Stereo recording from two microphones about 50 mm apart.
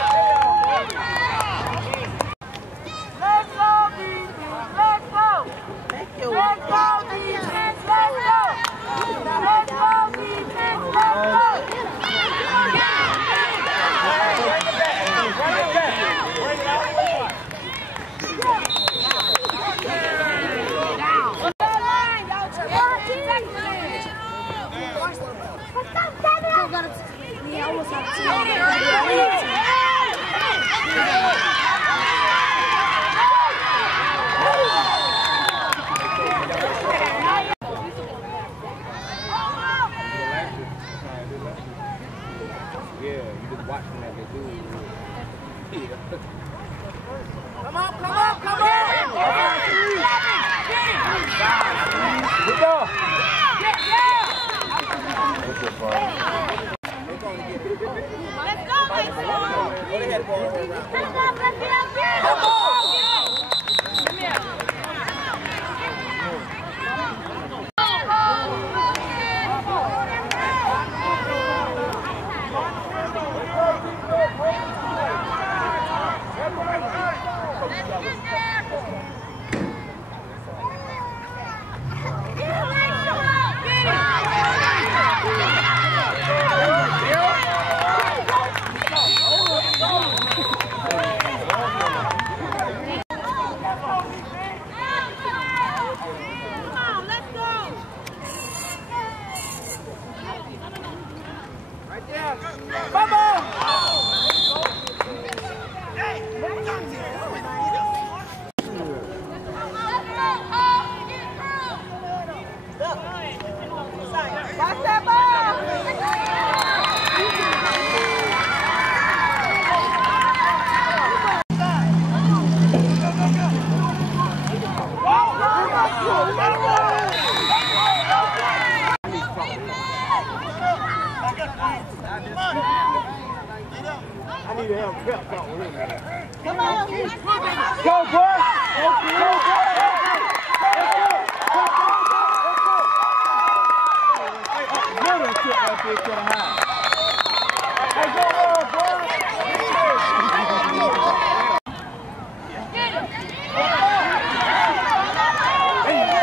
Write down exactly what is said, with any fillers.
Come on, come on, come on! Good go! Let's go, let's go! Go ahead, ball. Let's go, let's get up here! Come on! Come here. I need to have a pep talk with him. Come on. Go, boy. Go, boy. Another kick right there to the high. Hey, go on, boy. Get him.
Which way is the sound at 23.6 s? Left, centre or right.
Right.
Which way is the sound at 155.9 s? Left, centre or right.
Right.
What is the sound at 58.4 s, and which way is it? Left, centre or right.
Chatter, right.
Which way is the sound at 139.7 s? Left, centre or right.
Right.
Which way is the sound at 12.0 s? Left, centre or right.
Centre.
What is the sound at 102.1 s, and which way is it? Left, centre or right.
Vehicle, right.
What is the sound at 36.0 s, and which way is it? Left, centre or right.
Run, centre.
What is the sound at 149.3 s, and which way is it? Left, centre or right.
Run, centre.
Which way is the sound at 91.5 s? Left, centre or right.
Right.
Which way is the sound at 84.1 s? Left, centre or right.
Centre.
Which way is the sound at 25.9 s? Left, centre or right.
Left.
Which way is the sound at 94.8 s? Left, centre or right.
Centre.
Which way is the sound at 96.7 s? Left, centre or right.
Right.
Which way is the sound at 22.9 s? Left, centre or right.
Right.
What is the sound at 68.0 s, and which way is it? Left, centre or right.
Run, right.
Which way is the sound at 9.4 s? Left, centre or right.
Right.